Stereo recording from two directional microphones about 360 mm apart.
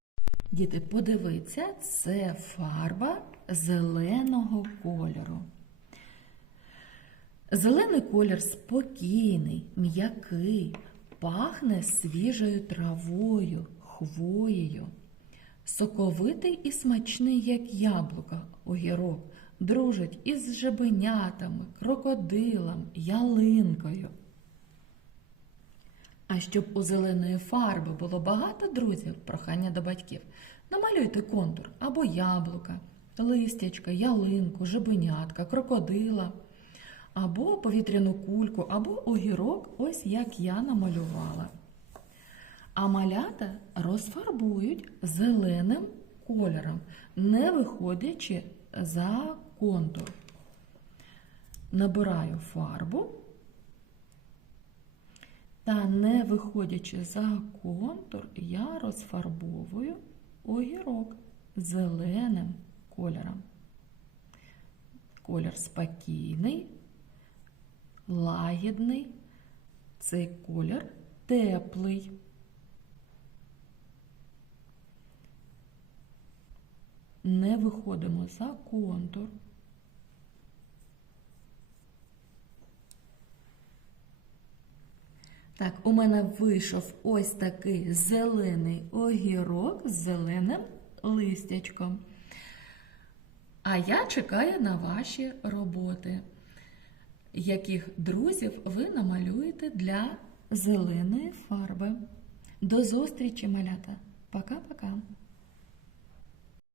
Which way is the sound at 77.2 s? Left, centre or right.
Centre.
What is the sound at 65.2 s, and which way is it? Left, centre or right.
Speech, centre.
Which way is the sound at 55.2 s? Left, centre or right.
Centre.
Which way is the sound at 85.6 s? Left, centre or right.
Left.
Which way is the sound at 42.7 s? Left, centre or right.
Centre.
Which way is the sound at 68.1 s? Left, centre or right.
Centre.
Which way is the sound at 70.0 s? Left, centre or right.
Centre.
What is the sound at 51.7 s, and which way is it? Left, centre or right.
A woman's voice, centre.